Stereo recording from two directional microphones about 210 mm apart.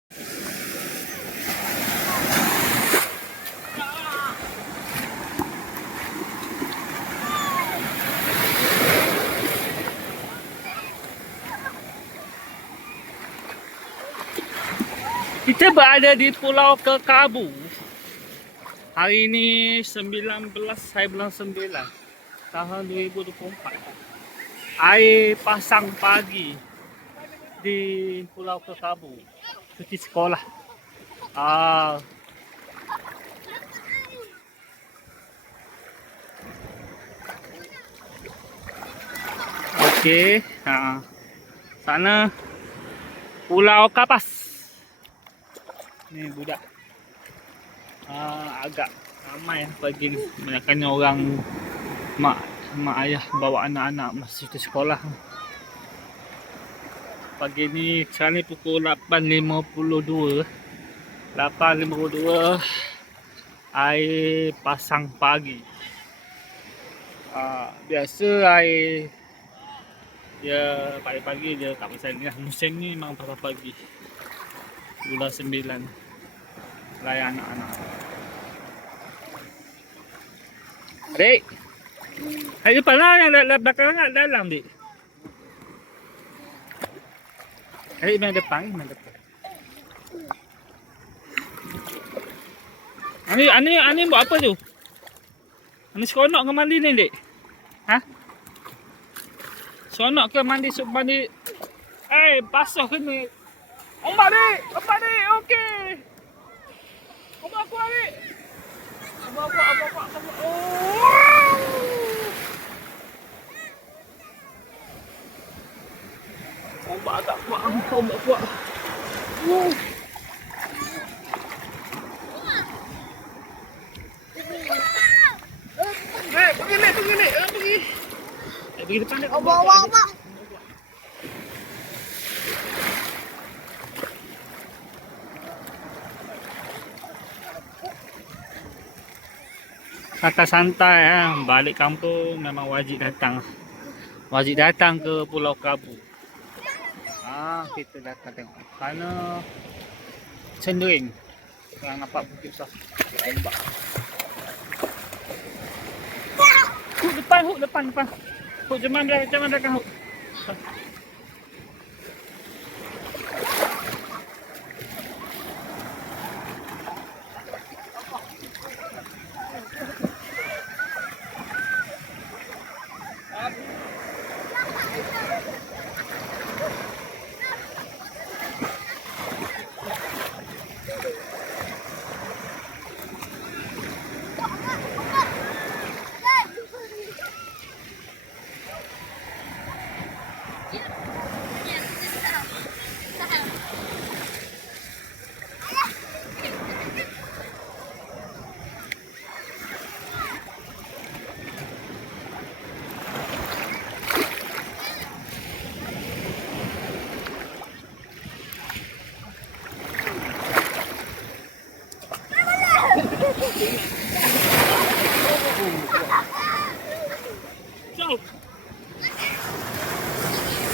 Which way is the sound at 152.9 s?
30° right (ahead or behind).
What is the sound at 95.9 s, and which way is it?
Speech, 30° left (ahead or behind).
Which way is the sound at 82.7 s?
25° left (ahead or behind).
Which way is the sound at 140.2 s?
25° left (ahead or behind).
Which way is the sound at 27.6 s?
10° left (ahead or behind).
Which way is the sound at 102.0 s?
35° left (ahead or behind).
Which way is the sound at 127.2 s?
35° left (ahead or behind).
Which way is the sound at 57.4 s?
20° left (ahead or behind).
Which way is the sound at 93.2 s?
25° left (ahead or behind).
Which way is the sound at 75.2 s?
25° left (ahead or behind).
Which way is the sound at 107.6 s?
20° left (ahead or behind).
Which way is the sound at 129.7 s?
15° right (ahead or behind).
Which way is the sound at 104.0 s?
20° left (ahead or behind).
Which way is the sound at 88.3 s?
15° left (ahead or behind).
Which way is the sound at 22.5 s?
15° left (ahead or behind).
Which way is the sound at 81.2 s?
20° left (ahead or behind).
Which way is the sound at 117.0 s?
10° left (ahead or behind).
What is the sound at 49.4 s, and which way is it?
Speech, 25° left (ahead or behind).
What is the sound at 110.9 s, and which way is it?
Cat, 5° left (ahead or behind).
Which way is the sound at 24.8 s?
15° left (ahead or behind).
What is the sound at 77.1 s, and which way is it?
Speech, 20° left (ahead or behind).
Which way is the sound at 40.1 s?
15° left (ahead or behind).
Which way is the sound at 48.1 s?
10° left (ahead or behind).